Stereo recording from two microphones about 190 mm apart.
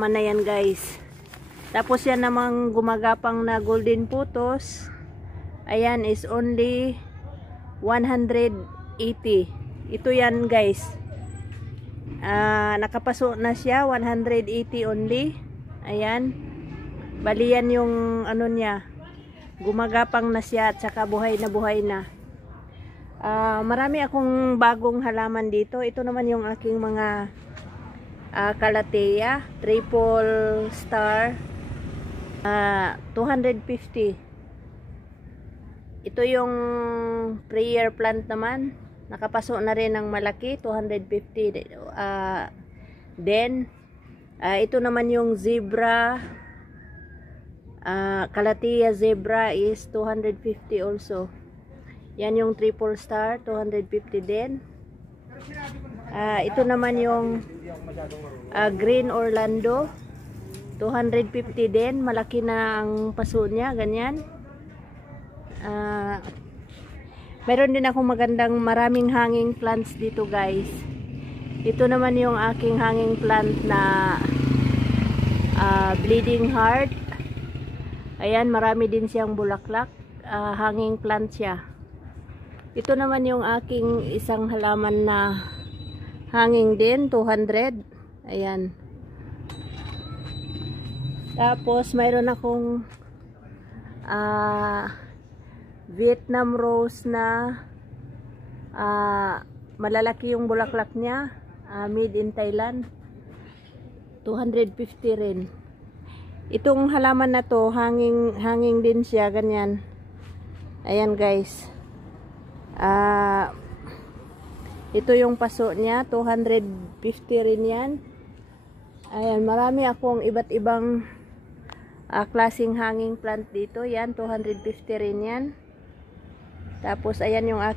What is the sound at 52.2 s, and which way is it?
Speech, 5° left (ahead or behind).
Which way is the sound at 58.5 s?
Centre (ahead or behind).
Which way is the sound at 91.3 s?
30° right (ahead or behind).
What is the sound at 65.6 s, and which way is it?
Speech, 5° right (ahead or behind).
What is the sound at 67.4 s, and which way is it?
Speech, centre (ahead or behind).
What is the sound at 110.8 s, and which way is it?
A woman's voice, 20° right (ahead or behind).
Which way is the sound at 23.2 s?
10° right (ahead or behind).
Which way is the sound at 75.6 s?
5° right (ahead or behind).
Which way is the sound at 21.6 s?
5° left (ahead or behind).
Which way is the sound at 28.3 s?
Centre (ahead or behind).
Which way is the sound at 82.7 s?
20° right (ahead or behind).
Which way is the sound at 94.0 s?
20° right (ahead or behind).